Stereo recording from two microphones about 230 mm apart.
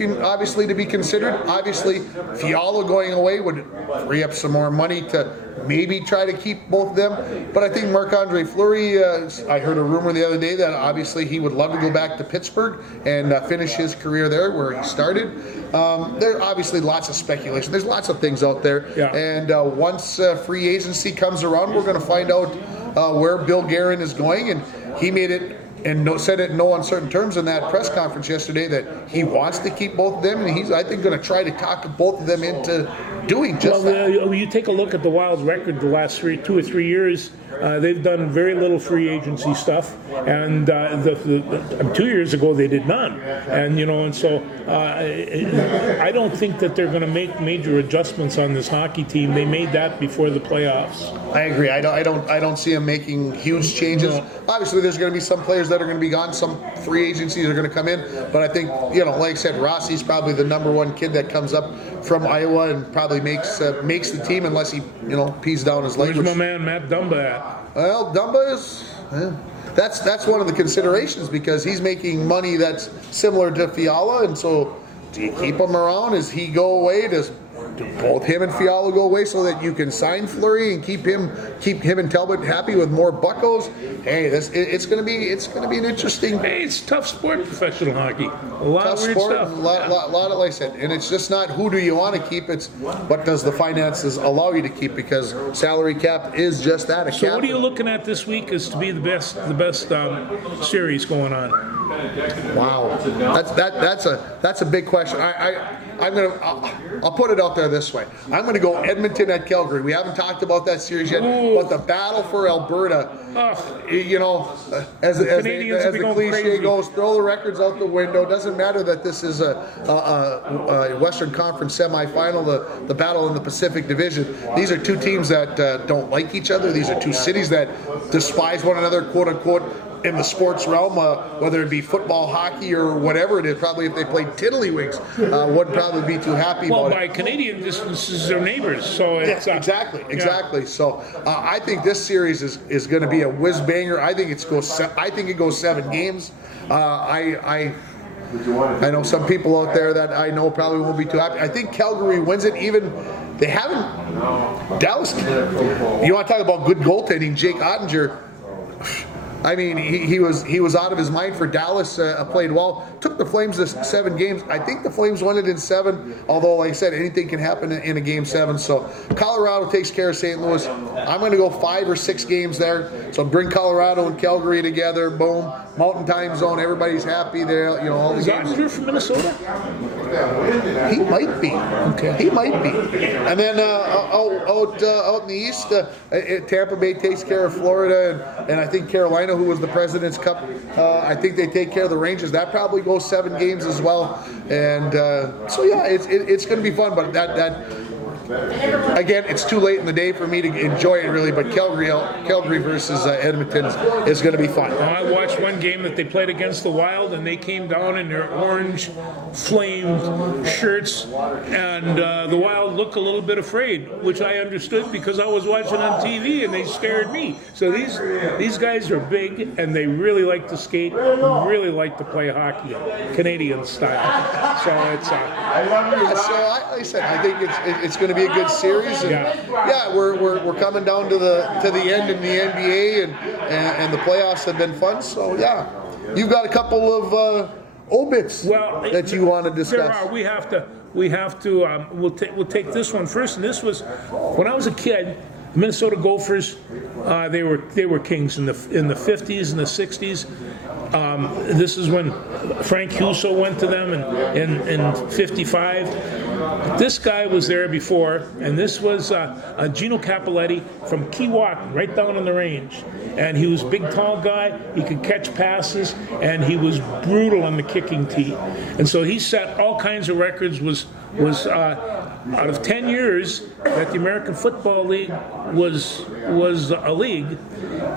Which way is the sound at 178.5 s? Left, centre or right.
Right.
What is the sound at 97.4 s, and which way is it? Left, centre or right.
A man's voice, right.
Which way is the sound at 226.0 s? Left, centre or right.
Left.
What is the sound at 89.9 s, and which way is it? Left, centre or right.
A man's voice, left.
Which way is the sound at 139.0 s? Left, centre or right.
Right.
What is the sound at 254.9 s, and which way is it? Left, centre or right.
A man's voice, right.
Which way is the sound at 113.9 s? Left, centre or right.
Left.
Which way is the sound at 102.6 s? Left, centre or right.
Left.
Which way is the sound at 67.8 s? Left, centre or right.
Left.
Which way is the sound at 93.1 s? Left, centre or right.
Left.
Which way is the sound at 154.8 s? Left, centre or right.
Left.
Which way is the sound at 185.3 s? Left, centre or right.
Left.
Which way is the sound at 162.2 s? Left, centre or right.
Left.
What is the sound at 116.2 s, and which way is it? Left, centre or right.
A man's voice, left.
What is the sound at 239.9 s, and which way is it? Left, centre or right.
A man's voice, right.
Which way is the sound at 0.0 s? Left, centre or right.
Left.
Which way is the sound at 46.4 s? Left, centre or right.
Right.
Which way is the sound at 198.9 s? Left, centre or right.
Left.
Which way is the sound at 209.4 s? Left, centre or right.
Right.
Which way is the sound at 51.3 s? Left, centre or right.
Left.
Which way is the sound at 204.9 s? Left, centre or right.
Right.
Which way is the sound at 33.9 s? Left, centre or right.
Right.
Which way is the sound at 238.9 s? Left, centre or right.
Left.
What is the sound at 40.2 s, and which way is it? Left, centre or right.
A man's voice, right.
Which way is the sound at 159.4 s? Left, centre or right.
Left.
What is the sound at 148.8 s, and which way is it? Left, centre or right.
A man's voice, left.